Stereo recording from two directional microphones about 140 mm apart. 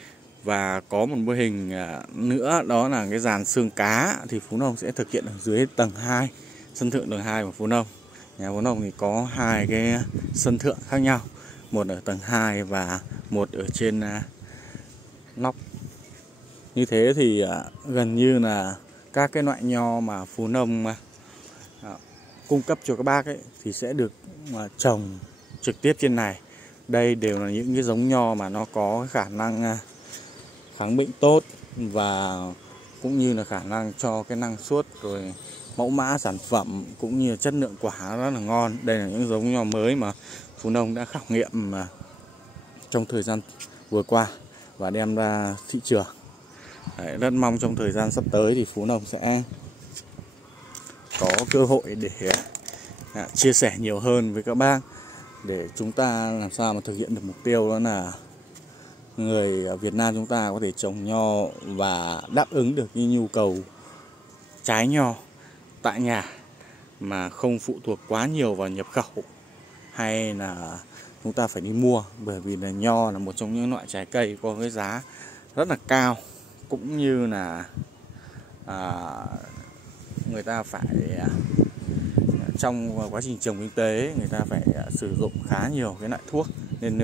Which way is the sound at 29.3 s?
25° left (ahead or behind).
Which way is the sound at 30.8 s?
40° left (ahead or behind).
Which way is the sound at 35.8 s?
20° left (ahead or behind).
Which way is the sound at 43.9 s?
25° left (ahead or behind).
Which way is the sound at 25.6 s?
5° left (ahead or behind).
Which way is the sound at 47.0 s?
Centre (ahead or behind).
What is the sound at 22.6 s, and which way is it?
Speech, centre (ahead or behind).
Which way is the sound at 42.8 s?
30° left (ahead or behind).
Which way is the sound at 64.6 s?
10° left (ahead or behind).